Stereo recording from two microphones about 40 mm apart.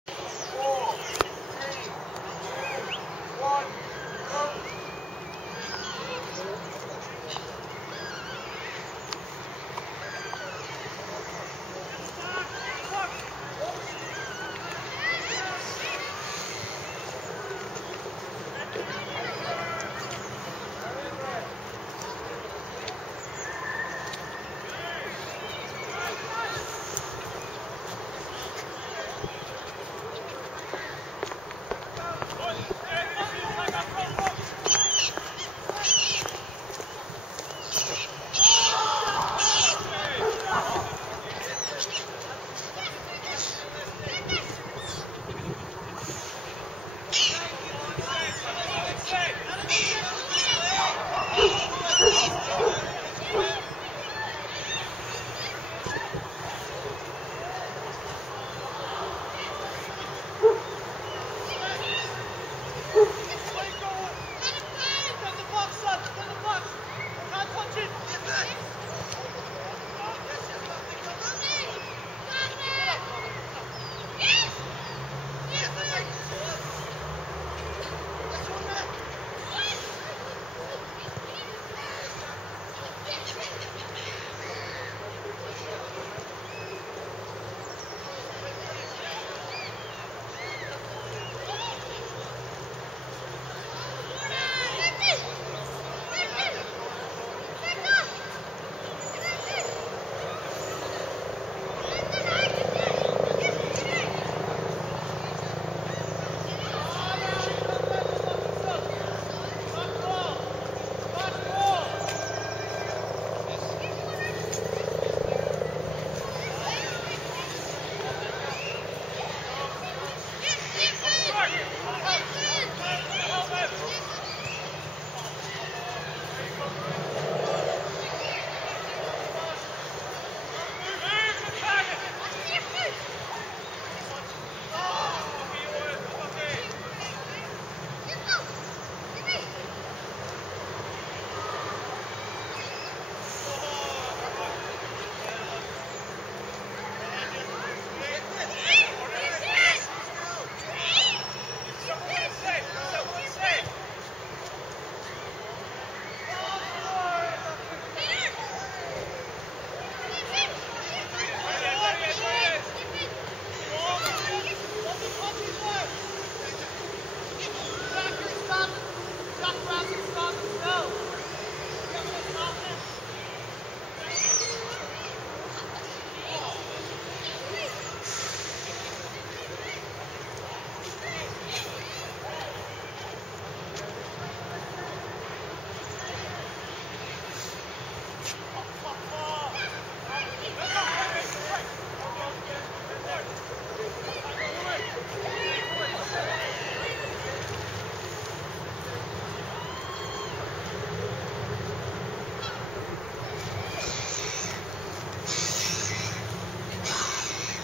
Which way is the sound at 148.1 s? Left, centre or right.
Right.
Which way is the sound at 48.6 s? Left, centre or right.
Right.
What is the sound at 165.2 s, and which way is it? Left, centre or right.
Vehicle, centre.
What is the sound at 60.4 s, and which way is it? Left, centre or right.
Dog, centre.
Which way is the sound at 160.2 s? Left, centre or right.
Right.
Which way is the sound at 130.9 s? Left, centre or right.
Centre.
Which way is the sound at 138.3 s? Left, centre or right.
Right.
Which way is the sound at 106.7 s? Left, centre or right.
Right.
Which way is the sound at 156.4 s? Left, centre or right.
Centre.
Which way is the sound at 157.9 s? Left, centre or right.
Right.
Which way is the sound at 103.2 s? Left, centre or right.
Right.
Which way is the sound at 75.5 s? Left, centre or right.
Right.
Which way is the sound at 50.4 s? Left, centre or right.
Right.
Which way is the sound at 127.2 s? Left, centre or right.
Centre.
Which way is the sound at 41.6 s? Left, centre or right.
Right.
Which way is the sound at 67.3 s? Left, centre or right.
Right.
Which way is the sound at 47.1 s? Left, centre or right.
Centre.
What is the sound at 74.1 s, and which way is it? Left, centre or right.
Owl, right.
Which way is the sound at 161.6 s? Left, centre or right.
Centre.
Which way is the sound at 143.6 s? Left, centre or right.
Centre.